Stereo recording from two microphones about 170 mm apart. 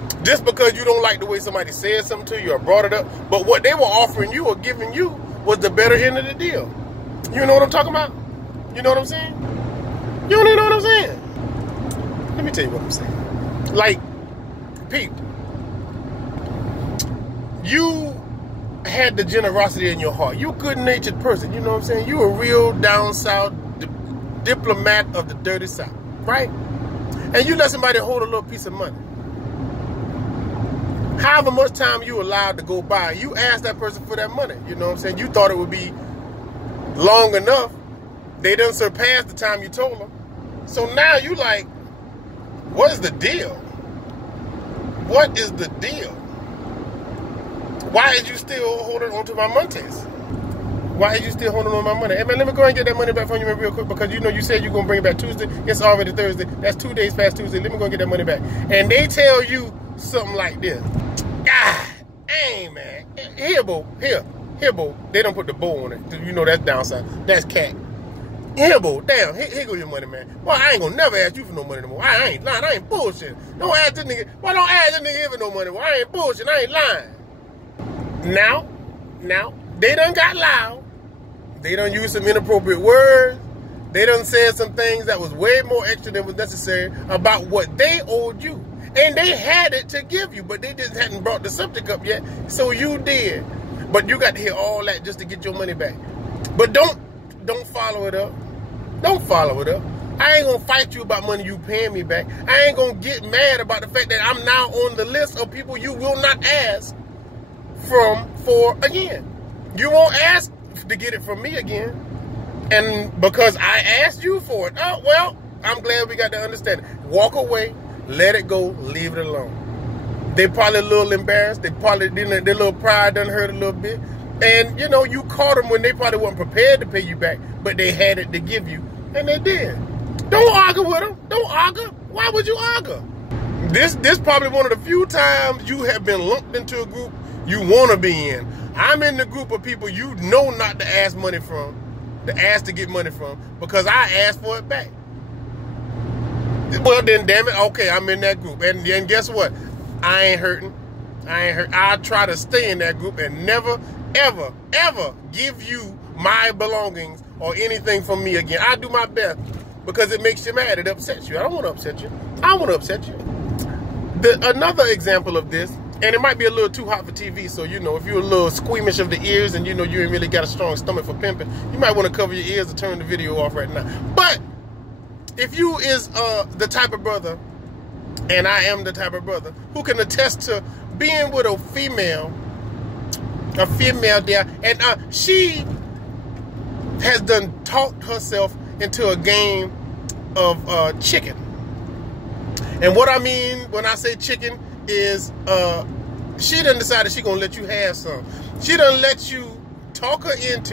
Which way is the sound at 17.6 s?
5° right (ahead or behind).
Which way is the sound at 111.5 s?
10° right (ahead or behind).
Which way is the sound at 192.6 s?
15° right (ahead or behind).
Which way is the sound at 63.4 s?
10° right (ahead or behind).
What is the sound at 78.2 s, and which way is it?
Speech, 10° right (ahead or behind).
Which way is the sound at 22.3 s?
15° right (ahead or behind).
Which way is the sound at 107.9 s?
10° right (ahead or behind).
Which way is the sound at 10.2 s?
10° right (ahead or behind).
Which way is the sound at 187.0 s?
15° right (ahead or behind).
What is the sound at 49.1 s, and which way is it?
Speech, 15° right (ahead or behind).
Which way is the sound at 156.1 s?
15° right (ahead or behind).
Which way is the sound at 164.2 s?
10° right (ahead or behind).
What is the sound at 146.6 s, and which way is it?
Speech, 10° right (ahead or behind).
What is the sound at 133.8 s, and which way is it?
Speech, 10° right (ahead or behind).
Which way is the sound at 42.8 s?
5° right (ahead or behind).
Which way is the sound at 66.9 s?
25° right (ahead or behind).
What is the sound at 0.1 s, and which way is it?
Speech, 10° right (ahead or behind).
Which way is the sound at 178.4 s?
10° right (ahead or behind).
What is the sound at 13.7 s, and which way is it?
Speech, 10° right (ahead or behind).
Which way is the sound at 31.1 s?
10° right (ahead or behind).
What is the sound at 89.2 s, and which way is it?
Speech, 10° right (ahead or behind).